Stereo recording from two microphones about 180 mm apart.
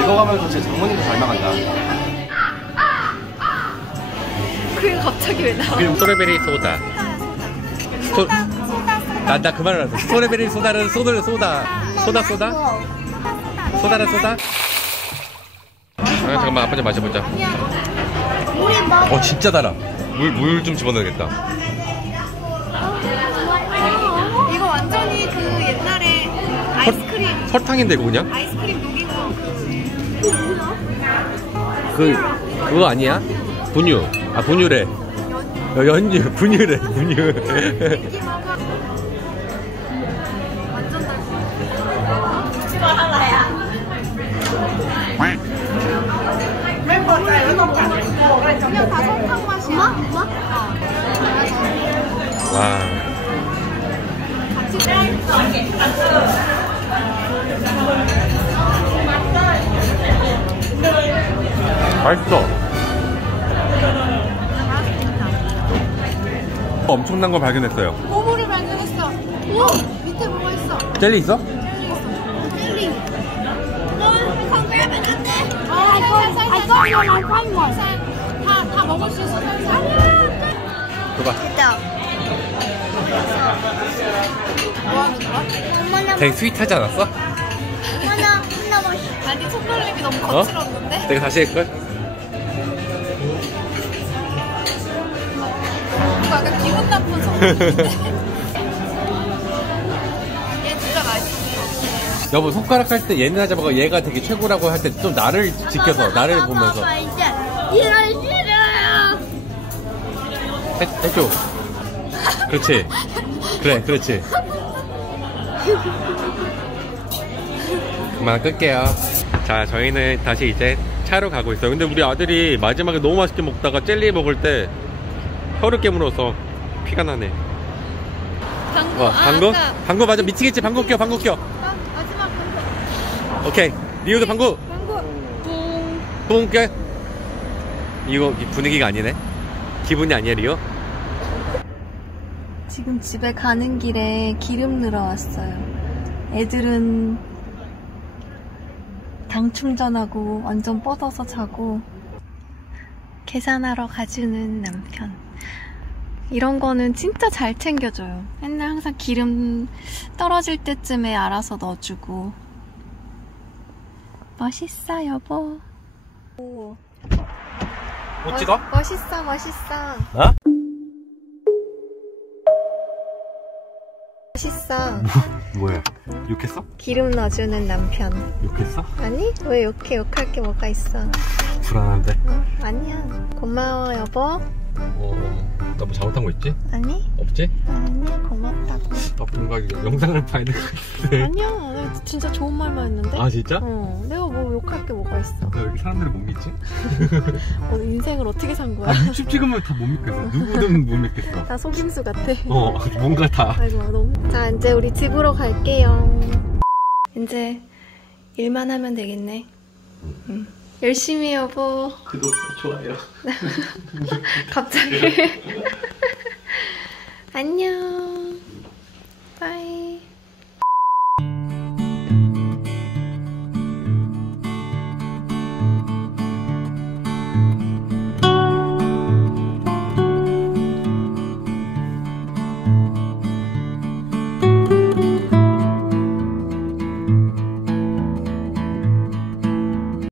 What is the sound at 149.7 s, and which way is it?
Speech, 35° left (ahead or behind).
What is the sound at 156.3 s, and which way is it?
Speech, centre (ahead or behind).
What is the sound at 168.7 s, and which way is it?
A woman's voice, 20° left (ahead or behind).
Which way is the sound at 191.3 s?
40° left (ahead or behind).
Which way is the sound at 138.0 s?
5° right (ahead or behind).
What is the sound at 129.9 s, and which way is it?
Speech, 5° right (ahead or behind).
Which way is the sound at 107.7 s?
75° left (ahead or behind).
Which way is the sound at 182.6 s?
30° left (ahead or behind).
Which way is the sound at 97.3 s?
Centre (ahead or behind).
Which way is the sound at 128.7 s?
55° left (ahead or behind).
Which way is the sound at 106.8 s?
75° left (ahead or behind).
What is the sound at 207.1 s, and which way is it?
A woman's voice, 10° left (ahead or behind).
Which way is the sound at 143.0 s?
30° left (ahead or behind).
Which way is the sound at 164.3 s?
5° right (ahead or behind).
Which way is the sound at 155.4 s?
Centre (ahead or behind).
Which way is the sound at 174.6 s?
20° left (ahead or behind).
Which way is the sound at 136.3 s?
5° right (ahead or behind).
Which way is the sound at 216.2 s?
5° left (ahead or behind).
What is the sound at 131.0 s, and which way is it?
Speech, 5° right (ahead or behind).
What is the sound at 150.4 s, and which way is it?
Speech, 10° left (ahead or behind).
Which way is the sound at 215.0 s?
Centre (ahead or behind).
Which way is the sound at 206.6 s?
Centre (ahead or behind).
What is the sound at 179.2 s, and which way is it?
Speech, 15° left (ahead or behind).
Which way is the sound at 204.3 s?
20° left (ahead or behind).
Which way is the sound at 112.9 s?
35° right (ahead or behind).